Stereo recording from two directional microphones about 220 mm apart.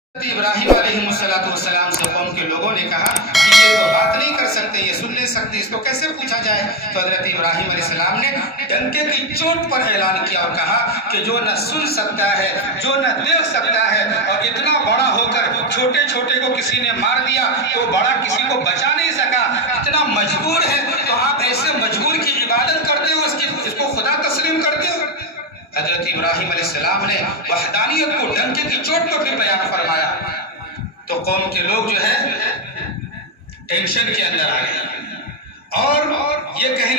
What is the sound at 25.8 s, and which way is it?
A man's voice, 45° left (ahead or behind).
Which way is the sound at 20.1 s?
50° left (ahead or behind).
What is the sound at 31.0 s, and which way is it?
A man's voice, 45° left (ahead or behind).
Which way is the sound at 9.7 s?
45° left (ahead or behind).